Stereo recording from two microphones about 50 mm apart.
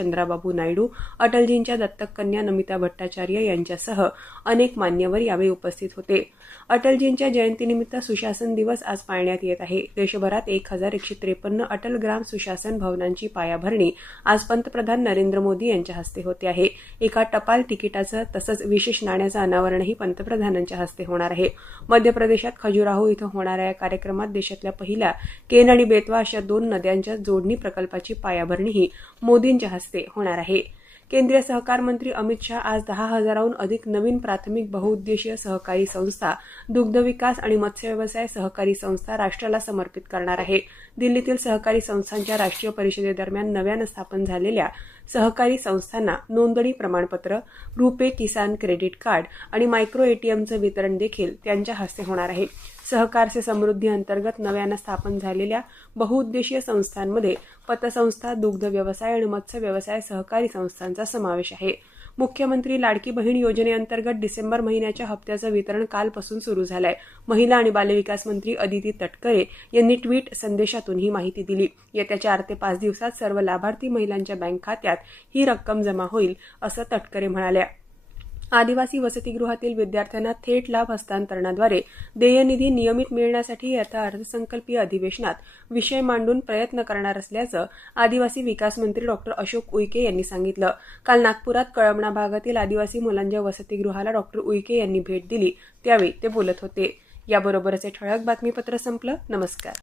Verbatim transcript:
चंद्राबाबू नायडू, अटलजींच्या दत्तक कन्या नमिता भट्टाचार्य यांच्यासह अनेक मान्यवर यावेळी उपस्थित होते. अटलजींच्या जयंतीनिमित्त सुशासन दिवस आज पाळण्यात येत आहे. देशभरात एक हजार एकशे त्रेपन्न अटल ग्राम सुशासन भवनांची पायाभरणी आज पंतप्रधान नरेंद्र मोदी यांच्या हस्ते होते आहे. एका टपाल तिकिटाचं तसंच विशेष नाण्याचं अनावरणही पंतप्रधानांच्या हस्ते होणार आहे. मध्य प्रदेशात खजुराहो इथं होणाऱ्या या कार्यक्रमात देशातल्या पहिल्या केन आणि बेतवा अशा दोन नद्यांच्या जोडणी प्रकल्पाची पायाभरणीही मोदींच्या हस्ते होणार आहे. केंद्रीय सहकार मंत्री अमित शाह आज दहा हजाराहून अधिक नवीन प्राथमिक बहुउद्देशीय सहकारी संस्था, दुग्ध विकास आणि मत्स्य व्यवसाय सहकारी संस्था राष्ट्राला समर्पित करणार आहे. दिल्लीतील सहकारी संस्थांच्या राष्ट्रीय परिषदेदरम्यान नव्यानं स्थापन झालेल्या सहकारी संस्थांना नोंदणी प्रमाणपत्र, रुपे किसान क्रेडिट कार्ड आणि मायक्रो एटीएमचं वितरण देखील त्यांच्या हस्ते होणार आहे. सहकार से समृद्धी अंतर्गत नव्यानं स्थापन झालेल्या बहुउद्देशीय संस्थांमध्ये पतसंस्था, दुग्ध व्यवसाय आणि मत्स्य व्यवसाय सहकारी संस्थांचा समावेश आहे. मुख्यमंत्री लाडकी बहीण योजनेअंतर्गत डिसेंबर महिन्याच्या हप्त्याचं वितरण कालपासून सुरू झालंय. महिला आणि बालविकास मंत्री अदिती तटकरे यांनी ट्विट संदेशातून ही माहिती दिली. येत्या चार ते पाच दिवसात सर्व लाभार्थी महिलांच्या बँक खात्यात ही रक्कम जमा होईल असं तटकरे म्हणाल्या. आदिवासी वसतिगृहातील विद्यार्थ्यांना थेट लाभ हस्तांतरणाद्वारे देयनिधी नियमित मिळण्यासाठी येत्या अर्थसंकल्पीय अधिवेशनात विषय मांडून प्रयत्न करणार असल्याचं आदिवासी विकास मंत्री डॉक्टर अशोक उईके यांनी सांगितलं. काल नागपुरात कळमणा भागातील आदिवासी मुलांच्या वसतिगृहाला डॉक्टर उईके यांनी भेट दिली, त्यावेळी ते बोलत होते. याबरोबरच हे ठळक बातमीपत्र संपलं. नमस्कार.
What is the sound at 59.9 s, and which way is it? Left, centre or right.
A woman's voice, right.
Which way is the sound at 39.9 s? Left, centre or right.
Right.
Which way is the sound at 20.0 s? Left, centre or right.
Right.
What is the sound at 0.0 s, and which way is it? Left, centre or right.
A woman's voice, right.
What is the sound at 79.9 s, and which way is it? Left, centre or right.
Speech, right.